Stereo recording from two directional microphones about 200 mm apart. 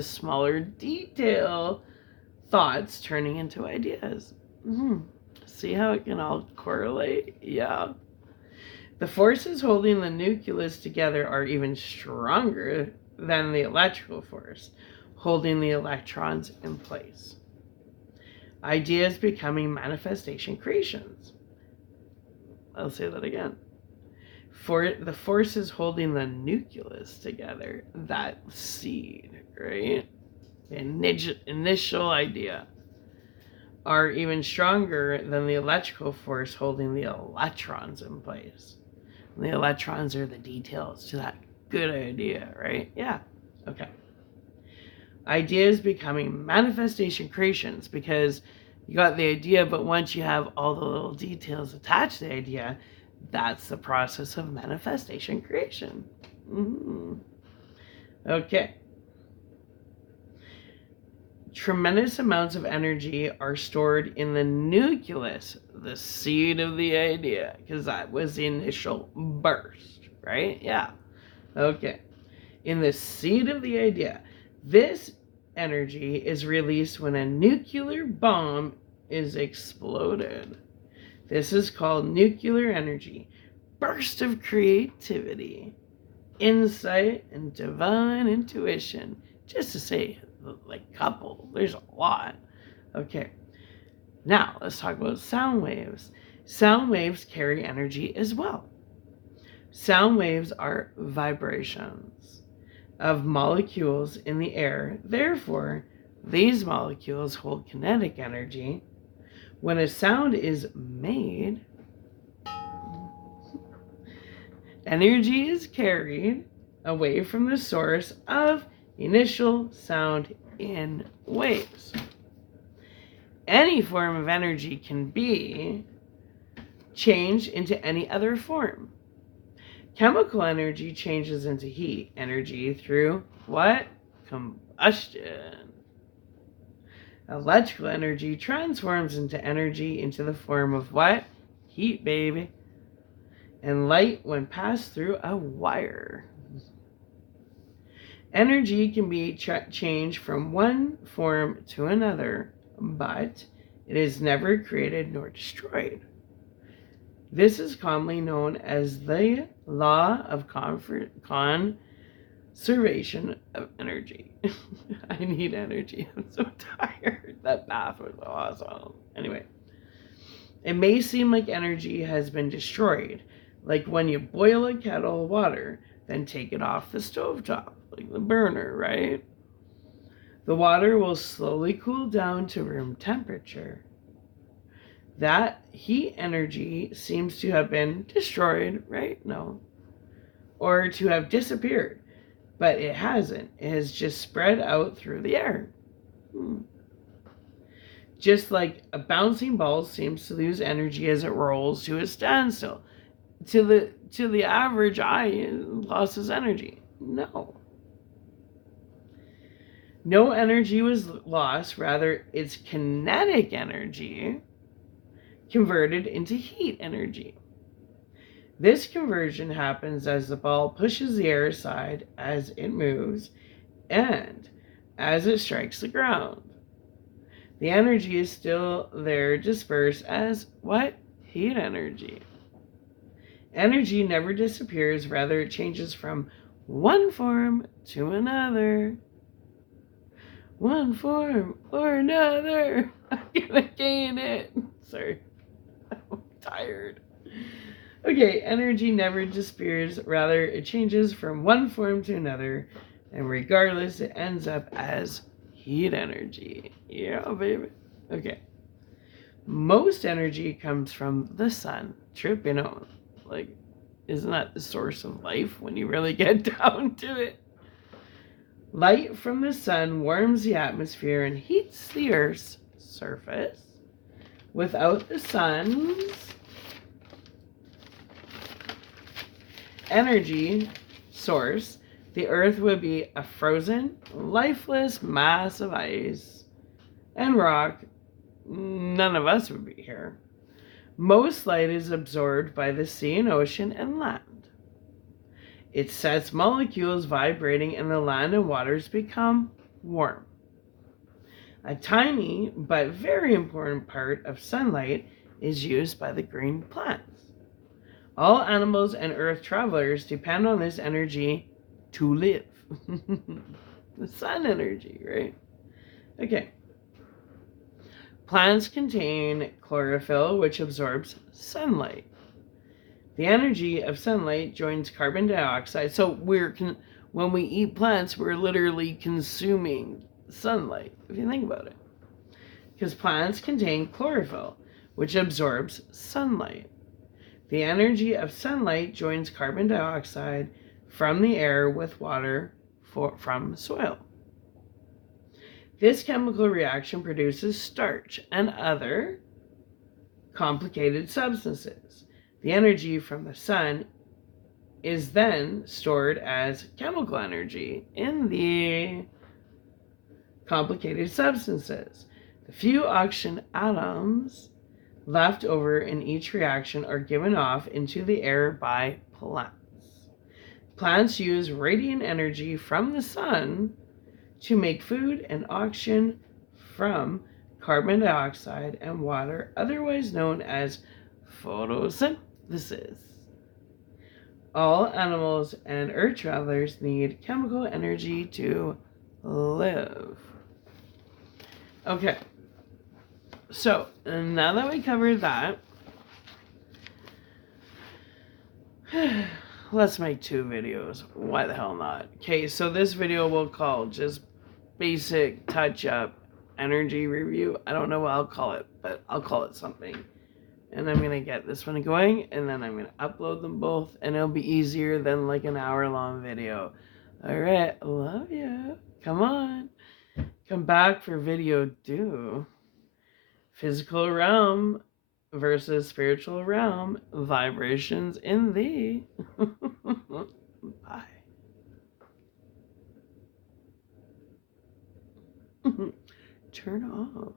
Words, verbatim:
smaller detail thoughts turning into ideas. Mm-hmm. See how it can all correlate? Yeah. The forces holding the nucleus together are even stronger than the electrical force holding the electrons in place. Ideas becoming manifestation creations. I'll say that again. For the forces holding the nucleus together, that seed, right? The initial idea, are even stronger than the electrical force holding the electrons in place. And the electrons are the details to that good idea, right? Yeah. Okay. Ideas becoming manifestation creations, because you got the idea, but once you have all the little details attached to the idea, that's the process of manifestation creation. Mm-hmm. Okay. Tremendous amounts of energy are stored in the nucleus, the seed of the idea, because that was the initial burst, right? Yeah. Okay. In the seed of the idea, this energy is released when a nuclear bomb is exploded. This is called nuclear energy, burst of creativity, insight, and divine intuition. Just to say, like, couple, there's a lot. Okay, now let's talk about sound waves. Sound waves carry energy as well. Sound waves are vibrations of molecules in the air. Therefore, these molecules hold kinetic energy. When a sound is made, energy is carried away from the source of initial sound in waves. Any form of energy can be changed into any other form. Chemical energy changes into heat energy through what? Combustion. Electrical energy transforms into energy into the form of what? Heat, baby. And light when passed through a wire. Energy can be ch- changed from one form to another, but it is never created nor destroyed. This is commonly known as the law of confer- conservation of energy. I need energy. I'm so tired. That bath was awesome. Anyway, it may seem like energy has been destroyed, like when you boil a kettle of water, then take it off the stovetop, like the burner, right? The water will slowly cool down to room temperature. That heat energy seems to have been destroyed, right? No. Or to have disappeared. But it hasn't. It has just spread out through the air. Hmm. Just like a bouncing ball seems to lose energy as it rolls to a standstill. To the to the average eye, it loses energy. No. No energy was lost. Rather, it's kinetic energy converted into heat energy. This conversion happens as the ball pushes the air aside as it moves and as it strikes the ground. The energy is still there, dispersed as what? Heat energy. Energy never disappears, rather it changes from one form to another. One form or another. I'm gonna gain it. Sorry. I'm tired. Okay, energy never disappears, rather it changes from one form to another, and regardless, it ends up as heat energy. Yeah, baby. Okay. Most energy comes from the sun. Trip, you know, like, isn't that the source of life when you really get down to it? Light from the sun warms the atmosphere and heats the Earth's surface. Without the sun's energy source, the Earth would be a frozen, lifeless mass of ice and rock. None of us would be here. Most light is absorbed by the sea and ocean and land. It sets molecules vibrating and the land and waters become warm. A tiny but very important part of sunlight is used by the green plants. All animals and earth travelers depend on this energy to live. The sun energy, right? Okay. Plants contain chlorophyll, which absorbs sunlight. The energy of sunlight joins carbon dioxide. So we're con- when we eat plants, we're literally consuming sunlight, if you think about it. Because plants contain chlorophyll, which absorbs sunlight. The energy of sunlight joins carbon dioxide from the air with water for, from soil. This chemical reaction produces starch and other complicated substances. The energy from the sun is then stored as chemical energy in the complicated substances. The few oxygen atoms left over in each reaction are given off into the air by plants. Plants use radiant energy from the sun to make food and oxygen from carbon dioxide and water, otherwise known as photosynthesis. All animals and earth travelers need chemical energy to live. Okay, so now that we covered that, let's make two videos. Why the hell not? Okay, so this video we'll call just basic touch-up energy review. I don't know what I'll call it, but I'll call it something. And I'm going to get this one going, and then I'm going to upload them both, and it'll be easier than like an hour-long video. All right, love you. Come on. Come back for video two. Physical realm versus spiritual realm. Vibrations in thee. Bye. Turn off.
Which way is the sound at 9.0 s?
15° left (ahead or behind).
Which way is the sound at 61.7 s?
15° left (ahead or behind).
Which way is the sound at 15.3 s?
15° left (ahead or behind).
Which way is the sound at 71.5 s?
10° left (ahead or behind).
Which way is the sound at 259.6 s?
15° left (ahead or behind).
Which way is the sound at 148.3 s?
10° left (ahead or behind).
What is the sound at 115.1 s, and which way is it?
Speech, 20° left (ahead or behind).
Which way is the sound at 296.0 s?
10° left (ahead or behind).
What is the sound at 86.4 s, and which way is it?
Speech, 15° left (ahead or behind).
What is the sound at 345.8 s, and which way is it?
Speech, 10° left (ahead or behind).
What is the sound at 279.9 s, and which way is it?
Speech, 10° left (ahead or behind).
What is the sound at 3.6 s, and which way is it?
Speech, 25° left (ahead or behind).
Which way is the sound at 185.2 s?
10° left (ahead or behind).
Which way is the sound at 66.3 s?
20° left (ahead or behind).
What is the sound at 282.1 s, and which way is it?
Speech, 15° left (ahead or behind).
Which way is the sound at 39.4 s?
20° left (ahead or behind).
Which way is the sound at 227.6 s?
10° left (ahead or behind).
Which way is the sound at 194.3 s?
15° left (ahead or behind).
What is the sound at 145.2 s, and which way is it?
Speech, 25° left (ahead or behind).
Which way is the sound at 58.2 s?
10° left (ahead or behind).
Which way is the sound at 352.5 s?
15° left (ahead or behind).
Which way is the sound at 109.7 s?
10° left (ahead or behind).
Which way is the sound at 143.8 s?
10° left (ahead or behind).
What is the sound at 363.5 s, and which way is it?
Speech, 25° left (ahead or behind).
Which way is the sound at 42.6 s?
25° left (ahead or behind).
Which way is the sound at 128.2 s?
25° left (ahead or behind).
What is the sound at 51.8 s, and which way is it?
Speech, 20° left (ahead or behind).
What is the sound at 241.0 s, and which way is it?
Speech, 25° left (ahead or behind).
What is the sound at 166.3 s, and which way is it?
Speech, 15° left (ahead or behind).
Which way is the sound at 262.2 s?
20° left (ahead or behind).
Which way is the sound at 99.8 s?
15° left (ahead or behind).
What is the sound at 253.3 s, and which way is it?
Speech, 15° left (ahead or behind).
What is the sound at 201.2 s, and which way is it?
Speech, 30° left (ahead or behind).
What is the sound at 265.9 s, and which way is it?
Speech, 20° left (ahead or behind).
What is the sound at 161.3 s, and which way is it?
Speech, 15° left (ahead or behind).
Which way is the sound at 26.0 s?
20° left (ahead or behind).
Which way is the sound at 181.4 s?
35° left (ahead or behind).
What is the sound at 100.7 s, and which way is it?
Speech, 25° left (ahead or behind).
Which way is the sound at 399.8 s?
15° left (ahead or behind).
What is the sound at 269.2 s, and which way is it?
Speech, 15° left (ahead or behind).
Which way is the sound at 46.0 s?
15° left (ahead or behind).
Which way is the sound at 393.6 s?
15° left (ahead or behind).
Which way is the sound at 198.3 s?
10° left (ahead or behind).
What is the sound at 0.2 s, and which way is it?
Speech, 25° left (ahead or behind).